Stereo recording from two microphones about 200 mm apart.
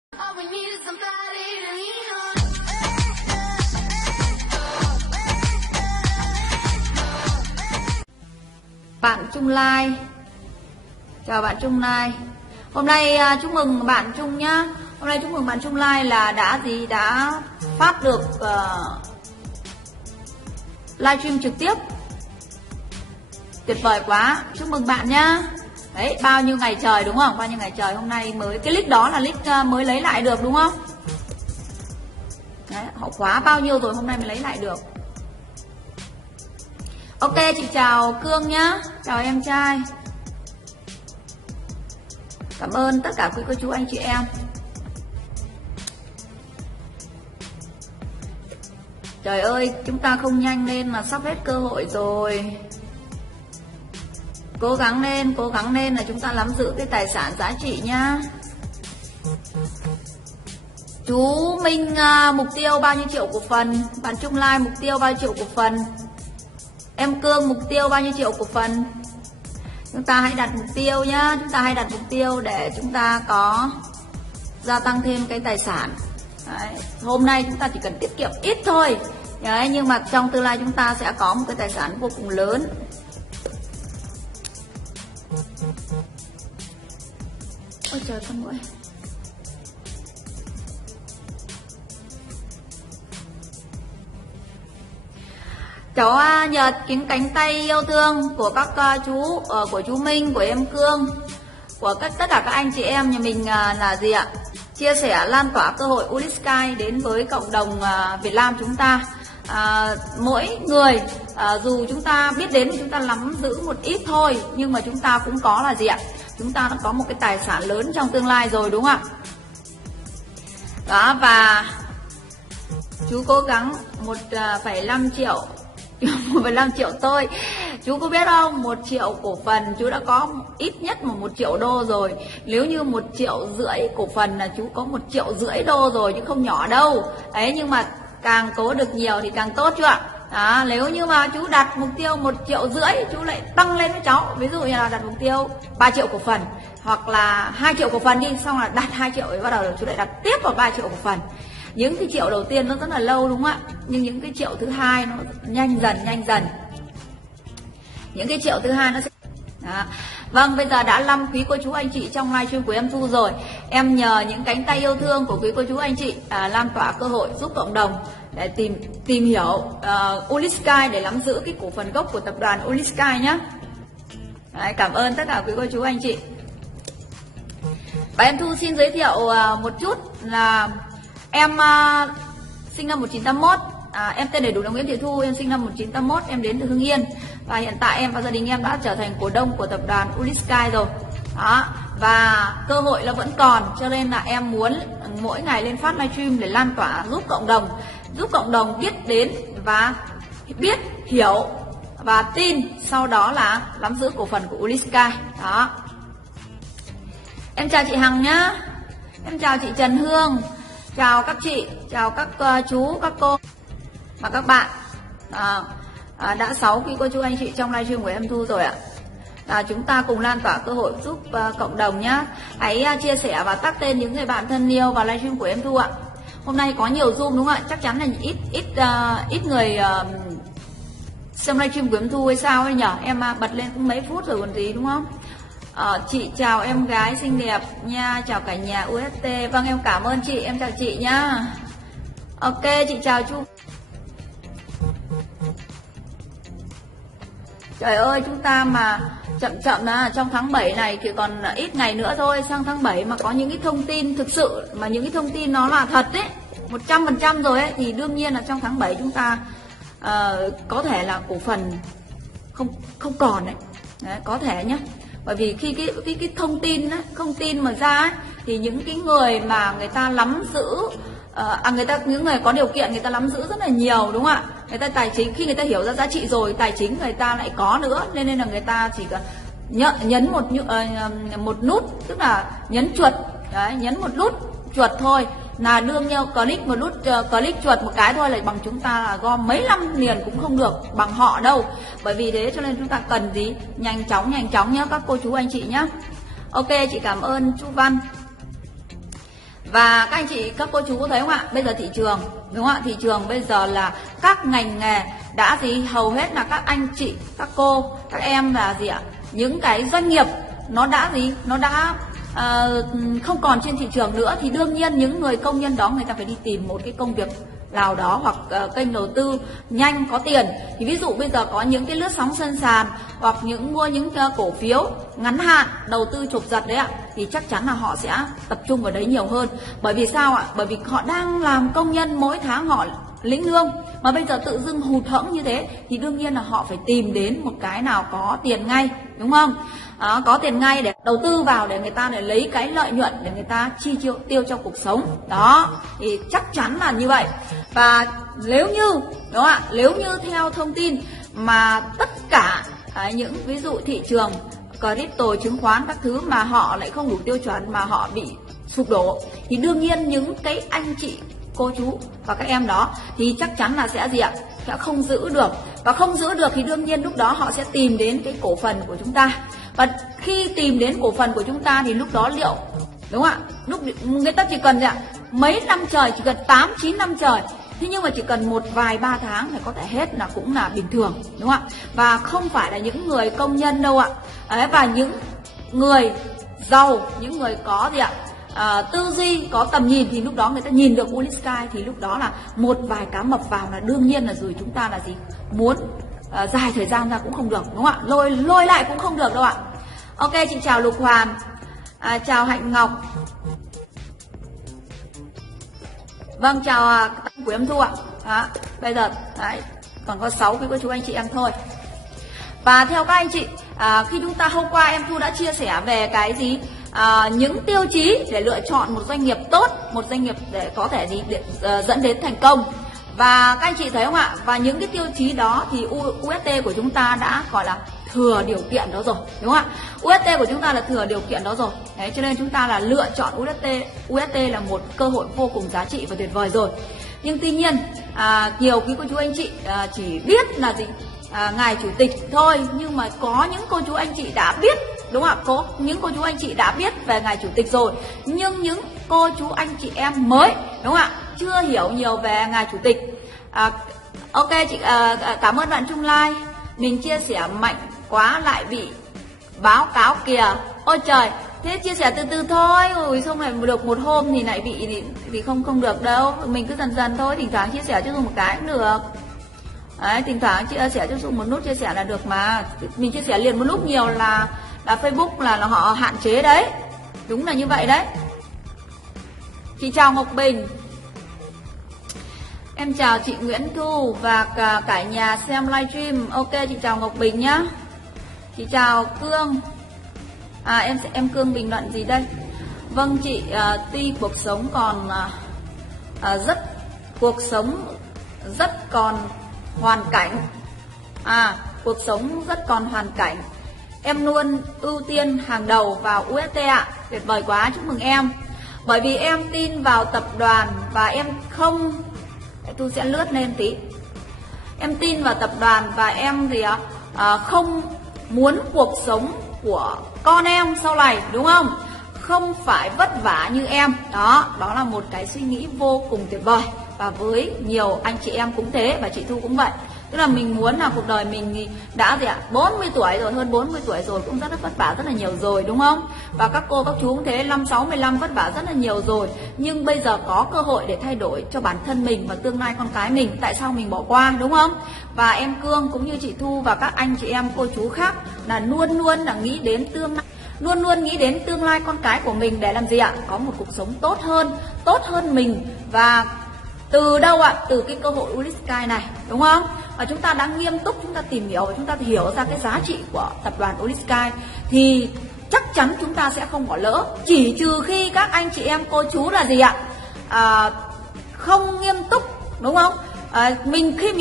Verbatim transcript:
All we need is somebody to lean on. Bạn Trung Lai, chào bạn Trung Lai. Hôm nay à, chúc mừng bạn Trung nhá. Hôm nay chúc mừng bạn Trung Lai là đã gì đã phát được uh, livestream trực tiếp. Tuyệt vời quá, chúc mừng bạn nhá. Đấy, bao nhiêu ngày trời đúng không? Bao nhiêu ngày trời hôm nay mới cái link đó là link uh, mới lấy lại được đúng không? Đấy, họ khóa bao nhiêu rồi hôm nay mới lấy lại được. Ok, chị chào Cương nhá. Chào em trai. Cảm ơn tất cả quý cô chú anh chị em. Trời ơi, chúng ta không nhanh lên mà sắp hết cơ hội rồi. Cố gắng lên, cố gắng lên là chúng ta nắm giữ cái tài sản giá trị nhá. Chú Minh uh, mục tiêu bao nhiêu triệu cổ phần? Bạn Trung Lai mục tiêu bao nhiêu triệu cổ phần? Em Cương mục tiêu bao nhiêu triệu cổ phần? Chúng ta hãy đặt mục tiêu nhá. Chúng ta hãy đặt mục tiêu để chúng ta có gia tăng thêm cái tài sản. Đấy. Hôm nay chúng ta chỉ cần tiết kiệm ít thôi. Đấy, nhưng mà trong tương lai chúng ta sẽ có một cái tài sản vô cùng lớn. Ôi trời con mũi. Cháu Nhật kính cánh tay yêu thương của các chú, của chú Minh, của em Cương, của các, tất cả các anh chị em nhà mình là gì ạ? Chia sẻ lan tỏa cơ hội u lít Sky đến với cộng đồng Việt Nam chúng ta. À, mỗi người à, dù chúng ta biết đến chúng ta nắm giữ một ít thôi, nhưng mà chúng ta cũng có là gì ạ? Chúng ta đã có một cái tài sản lớn trong tương lai rồi đúng không ạ? Đó, và chú cố gắng một phẩy năm triệu một phẩy năm triệu tôi. Chú có biết không, một triệu cổ phần chú đã có ít nhất mà một triệu đô rồi. Nếu như một triệu rưỡi cổ phần là chú có một triệu rưỡi đô rồi, chứ không nhỏ đâu. Ấy, nhưng mà càng cố được nhiều thì càng tốt chưa ạ? Đó, nếu như mà chú đặt mục tiêu một triệu rưỡi, chú lại tăng lên với cháu. Ví dụ như là đặt mục tiêu ba triệu cổ phần hoặc là hai triệu cổ phần đi, xong là đặt hai triệu thì bắt đầu chú lại đặt tiếp vào ba triệu cổ phần. Những cái triệu đầu tiên nó rất là lâu đúng không ạ? Nhưng những cái triệu thứ hai nó nhanh dần nhanh dần. Những cái triệu thứ hai nó sẽ đó. Vâng, bây giờ đã năm quý cô chú anh chị trong livestream của em Thu rồi. Em nhờ những cánh tay yêu thương của quý cô chú anh chị à, lan tỏa cơ hội giúp cộng đồng để tìm tìm hiểu uh, u lít Sky để nắm giữ cái cổ phần gốc của tập đoàn u lít Sky nhé. Đấy, cảm ơn tất cả quý cô chú anh chị. Và em Thu xin giới thiệu uh, một chút là em uh, sinh năm một nghìn chín trăm tám mươi mốt. À, em tên đầy đủ là Nguyễn Thị Thu, em sinh năm một nghìn chín trăm tám mươi mốt, em đến từ Hưng Yên và hiện tại em và gia đình em đã trở thành cổ đông của tập đoàn u lít Sky rồi. Đó, và cơ hội là vẫn còn, cho nên là em muốn mỗi ngày lên phát livestream để lan tỏa giúp cộng đồng, giúp cộng đồng biết đến và biết, hiểu và tin, sau đó là nắm giữ cổ phần của u lít Sky. Đó. Em chào chị Hằng nhá. Em chào chị Trần Hương. Chào các chị, chào các uh, chú, các cô và các bạn. À, à, đã sáu quý cô chú anh chị trong livestream của em Thu rồi ạ. À, chúng ta cùng lan tỏa cơ hội giúp uh, cộng đồng nhá. Hãy uh, chia sẻ và tag tên những người bạn thân yêu vào livestream của em Thu ạ. Hôm nay có nhiều zoom đúng không ạ? Chắc chắn là ít ít uh, ít người uh, xem livestream của em Thu hay sao ấy nhở? Em uh, bật lên cũng mấy phút rồi còn gì đúng không? À, chị chào em gái xinh đẹp nha, chào cả nhà u ét tê. Vâng, em cảm ơn chị, em chào chị nhá. Ok, chị chào chú. Trời ơi, chúng ta mà chậm chậm là trong tháng bảy này thì còn ít ngày nữa thôi, sang tháng bảy mà có những cái thông tin thực sự, mà những cái thông tin nó là thật ấy, một trăm phần trăm rồi ấy, thì đương nhiên là trong tháng bảy chúng ta uh, có thể là cổ phần không không còn đấy. Đấy, có thể nhé. Bởi vì khi cái cái cái thông tin ấy, thông tin mà ra ấy, thì những cái người mà người ta nắm giữ à người ta những người có điều kiện người ta nắm giữ rất là nhiều đúng không ạ? Người ta tài chính, khi người ta hiểu ra giá trị rồi, tài chính người ta lại có nữa, nên nên là người ta chỉ cần nhấn, nhấn một một nút, tức là nhấn chuột đấy, nhấn một nút chuột thôi là đương nhau click một nút uh, click chuột một cái thôi là bằng chúng ta là gom mấy năm liền cũng không được bằng họ đâu. Bởi vì thế cho nên chúng ta cần gì nhanh chóng nhanh chóng nhá các cô chú anh chị nhá. Ok, chị cảm ơn chú Văn. Và các anh chị, các cô chú thấy không ạ? Bây giờ thị trường, đúng không ạ? Thị trường bây giờ là các ngành nghề đã gì? Hầu hết là các anh chị, các cô, các em là gì ạ? Những cái doanh nghiệp nó đã gì? Nó đã à, không còn trên thị trường nữa, thì đương nhiên những người công nhân đó người ta phải đi tìm một cái công việc nào đó, hoặc uh, kênh đầu tư nhanh có tiền. Thì ví dụ bây giờ có những cái lướt sóng sân sàn, hoặc những mua những uh, cổ phiếu ngắn hạn đầu tư chụp giật đấy ạ, thì chắc chắn là họ sẽ tập trung vào đấy nhiều hơn. Bởi vì sao ạ? Bởi vì họ đang làm công nhân, mỗi tháng họ lĩnh lương, mà bây giờ tự dưng hụt hẫng như thế thì đương nhiên là họ phải tìm đến một cái nào có tiền ngay, đúng không? À, có tiền ngay để đầu tư vào, để người ta để lấy cái lợi nhuận để người ta chi tiêu, tiêu cho cuộc sống. Đó, thì chắc chắn là như vậy. Và nếu như, đúng không ạ? Nếu như theo thông tin mà tất cả à, những ví dụ thị trường crypto, chứng khoán các thứ mà họ lại không đủ tiêu chuẩn, mà họ bị sụp đổ, thì đương nhiên những cái anh chị, cô chú và các em đó thì chắc chắn là sẽ gì ạ? Sẽ không giữ được. Và không giữ được thì đương nhiên lúc đó họ sẽ tìm đến cái cổ phần của chúng ta. Và khi tìm đến cổ phần của chúng ta thì lúc đó liệu, đúng không ạ? Lúc người ta chỉ cần gì ạ? Mấy năm trời, chỉ cần tám chín năm trời. Thế nhưng mà chỉ cần một vài ba tháng thì có thể hết là cũng là bình thường, đúng không ạ? Và không phải là những người công nhân đâu ạ. Đấy, và những người giàu, những người có gì ạ? À, tư duy, có tầm nhìn thì lúc đó người ta nhìn được Blue Sky, thì lúc đó là một vài cá mập vào là đương nhiên là rồi chúng ta là gì? Muốn uh, dài thời gian ra cũng không được, đúng không ạ? Lôi lôi lại cũng không được đâu ạ. Ok, chị chào Lục Hoàn, à, chào Hạnh Ngọc. Vâng, chào uh, Quý Âm Thu ạ. Đó, bây giờ đấy, còn có sáu cái cô chú anh chị em thôi. Và theo các anh chị, à, khi chúng ta hôm qua em Thu đã chia sẻ về cái gì? À, những tiêu chí để lựa chọn một doanh nghiệp tốt, một doanh nghiệp để có thể gì để, uh, dẫn đến thành công. Và các anh chị thấy không ạ? Và những cái tiêu chí đó thì u ét tê của chúng ta đã gọi là thừa điều kiện đó rồi, đúng không ạ? u ét tê của chúng ta là thừa điều kiện đó rồi. Đấy, cho nên chúng ta là lựa chọn u ét tê. u ét tê là một cơ hội vô cùng giá trị và tuyệt vời rồi. Nhưng tuy nhiên à, nhiều quý cô chú anh chị à, chỉ biết là gì? À, ngài chủ tịch thôi, nhưng mà có những cô chú anh chị đã biết, đúng không ạ? Có những cô chú anh chị đã biết về ngài chủ tịch rồi, nhưng những cô chú anh chị em mới, đúng không ạ? Chưa hiểu nhiều về ngài chủ tịch. À, ok chị, à, cảm ơn bạn Trung Lai. Mình chia sẻ mạnh quá lại bị báo cáo kìa. Ôi trời, thế chia sẻ từ từ thôi, rồi xong lại được một hôm thì lại bị thì, thì không không được đâu. Mình cứ dần dần thôi, thỉnh thoảng chia sẻ cho dùng một cái cũng được. Đấy, thỉnh thoảng chia sẻ cho dùng một nút chia sẻ là được mà. Mình chia sẻ liền một lúc nhiều là là Facebook là, là họ hạn chế đấy. Đúng là như vậy đấy. Chị chào Ngọc Bình. Em chào chị Nguyễn Thu và cả, cả nhà xem livestream. Ok, chị chào Ngọc Bình nhá. Chị chào Cương. À em em Cương bình luận gì đây? Vâng chị, à, tuy cuộc sống còn à, rất cuộc sống rất còn hoàn cảnh. À, cuộc sống rất còn hoàn cảnh. Em luôn ưu tiên hàng đầu vào u ét tê ạ. Tuyệt vời quá, chúc mừng em. Bởi vì em tin vào tập đoàn và em không, tôi sẽ lướt lên tí. Em tin vào tập đoàn và em gì ạ? À, không muốn cuộc sống của con em sau này, đúng không? Không phải vất vả như em. Đó, đó là một cái suy nghĩ vô cùng tuyệt vời. Và với nhiều anh chị em cũng thế, và chị Thu cũng vậy. Tức là mình muốn là cuộc đời mình đã gì ạ? bốn mươi tuổi rồi, hơn bốn mươi tuổi rồi, cũng rất là vất vả rất là nhiều rồi, đúng không? Và các cô, các chú cũng thế, năm, sáu, mười lăm vất vả rất là nhiều rồi. Nhưng bây giờ có cơ hội để thay đổi cho bản thân mình và tương lai con cái mình. Tại sao mình bỏ qua, đúng không? Và em Cương cũng như chị Thu và các anh chị em, cô chú khác là luôn luôn là nghĩ đến tương lai. Luôn luôn nghĩ đến tương lai con cái của mình để làm gì ạ? Có một cuộc sống tốt hơn, tốt hơn mình. Và từ đâu ạ? Từ cái cơ hội Blue Sky này, đúng không? Và chúng ta đã nghiêm túc, chúng ta tìm hiểu và chúng ta hiểu ra cái giá trị của tập đoàn Blue Sky thì chắc chắn chúng ta sẽ không bỏ lỡ. Chỉ trừ khi các anh chị em cô chú là gì ạ? À, không nghiêm túc, đúng không? À, mình khi mình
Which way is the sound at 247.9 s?
15° left (ahead or behind).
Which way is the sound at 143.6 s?
5° left (ahead or behind).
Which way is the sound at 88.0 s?
Centre (ahead or behind).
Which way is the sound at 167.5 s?
Centre (ahead or behind).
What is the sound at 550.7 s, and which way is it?
A woman's voice, 5° left (ahead or behind).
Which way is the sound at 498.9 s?
Centre (ahead or behind).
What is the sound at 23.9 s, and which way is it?
A woman's voice, centre (ahead or behind).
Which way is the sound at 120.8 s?
Centre (ahead or behind).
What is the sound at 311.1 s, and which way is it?
A woman's voice, centre (ahead or behind).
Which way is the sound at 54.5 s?
Centre (ahead or behind).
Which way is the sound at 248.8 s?
Centre (ahead or behind).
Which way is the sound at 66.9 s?
Centre (ahead or behind).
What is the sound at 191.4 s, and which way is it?
A woman's voice, centre (ahead or behind).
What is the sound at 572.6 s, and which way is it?
A woman's voice, 5° left (ahead or behind).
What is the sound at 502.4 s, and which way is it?
A woman's voice, centre (ahead or behind).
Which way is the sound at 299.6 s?
Centre (ahead or behind).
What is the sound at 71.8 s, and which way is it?
A woman's voice, centre (ahead or behind).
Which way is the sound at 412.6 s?
5° left (ahead or behind).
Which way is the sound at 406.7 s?
Centre (ahead or behind).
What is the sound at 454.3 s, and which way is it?
A woman's voice, centre (ahead or behind).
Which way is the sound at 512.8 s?
5° left (ahead or behind).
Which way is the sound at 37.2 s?
Centre (ahead or behind).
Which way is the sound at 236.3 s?
Centre (ahead or behind).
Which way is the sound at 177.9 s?
5° left (ahead or behind).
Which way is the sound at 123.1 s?
Centre (ahead or behind).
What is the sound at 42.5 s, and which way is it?
A woman's voice, centre (ahead or behind).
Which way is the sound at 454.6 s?
Centre (ahead or behind).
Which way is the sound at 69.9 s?
Centre (ahead or behind).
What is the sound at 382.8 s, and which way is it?
A woman's voice, centre (ahead or behind).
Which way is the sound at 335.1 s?
Centre (ahead or behind).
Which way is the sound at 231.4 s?
Centre (ahead or behind).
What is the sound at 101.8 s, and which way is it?
A woman's voice, centre (ahead or behind).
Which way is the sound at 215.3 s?
Centre (ahead or behind).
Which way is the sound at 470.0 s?
Centre (ahead or behind).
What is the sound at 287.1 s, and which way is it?
A woman's voice, centre (ahead or behind).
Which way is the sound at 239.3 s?
Centre (ahead or behind).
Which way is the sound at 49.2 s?
Centre (ahead or behind).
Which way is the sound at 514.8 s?
5° left (ahead or behind).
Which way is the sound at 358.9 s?
Centre (ahead or behind).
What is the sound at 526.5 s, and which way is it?
A woman's voice, centre (ahead or behind).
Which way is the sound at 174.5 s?
Centre (ahead or behind).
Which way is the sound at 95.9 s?
Centre (ahead or behind).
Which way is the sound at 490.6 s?
5° left (ahead or behind).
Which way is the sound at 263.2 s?
Centre (ahead or behind).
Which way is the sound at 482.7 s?
Centre (ahead or behind).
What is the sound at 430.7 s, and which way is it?
A woman's voice, centre (ahead or behind).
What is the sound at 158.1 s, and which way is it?
A woman's voice, 5° left (ahead or behind).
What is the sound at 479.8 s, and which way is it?
A woman's voice, centre (ahead or behind).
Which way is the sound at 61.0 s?
Centre (ahead or behind).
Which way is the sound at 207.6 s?
Centre (ahead or behind).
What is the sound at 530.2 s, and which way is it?
A woman's voice, centre (ahead or behind).